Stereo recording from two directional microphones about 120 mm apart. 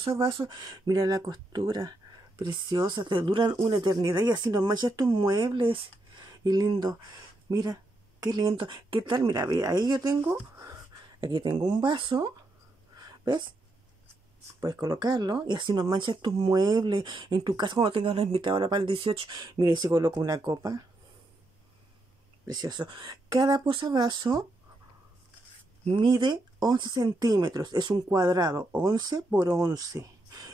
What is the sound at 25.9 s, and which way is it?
Speech, 40° right (ahead or behind).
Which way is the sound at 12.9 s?
35° right (ahead or behind).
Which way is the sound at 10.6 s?
35° right (ahead or behind).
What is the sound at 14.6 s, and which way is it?
Speech, 30° right (ahead or behind).